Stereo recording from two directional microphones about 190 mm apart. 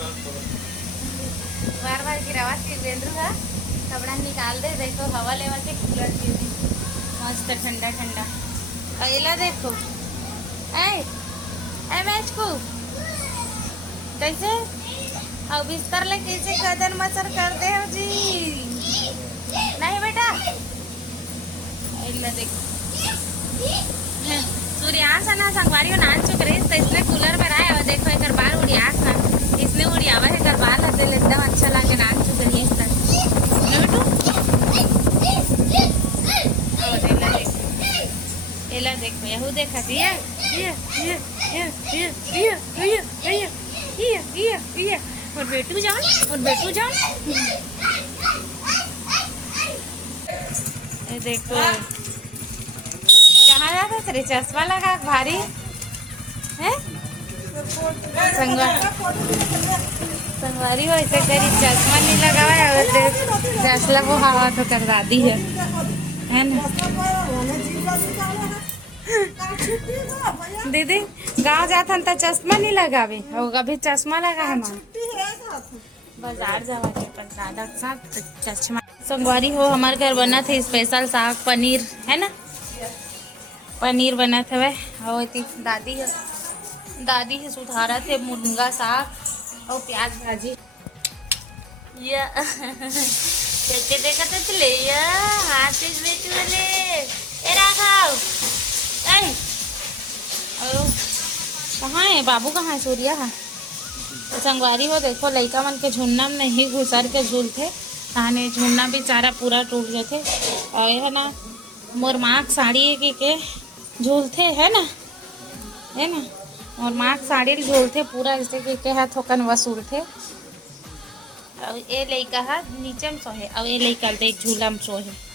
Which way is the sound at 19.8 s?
5° right (ahead or behind).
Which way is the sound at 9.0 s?
15° right (ahead or behind).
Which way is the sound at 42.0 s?
Centre (ahead or behind).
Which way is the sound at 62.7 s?
10° right (ahead or behind).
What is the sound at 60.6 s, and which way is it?
Speech, 10° right (ahead or behind).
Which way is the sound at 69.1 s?
15° right (ahead or behind).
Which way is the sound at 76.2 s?
20° right (ahead or behind).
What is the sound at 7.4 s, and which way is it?
Speech, 20° right (ahead or behind).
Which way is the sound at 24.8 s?
10° right (ahead or behind).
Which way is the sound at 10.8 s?
20° right (ahead or behind).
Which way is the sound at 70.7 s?
10° right (ahead or behind).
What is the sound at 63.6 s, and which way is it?
A woman's voice, 15° right (ahead or behind).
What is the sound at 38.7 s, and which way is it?
A woman's voice, 5° right (ahead or behind).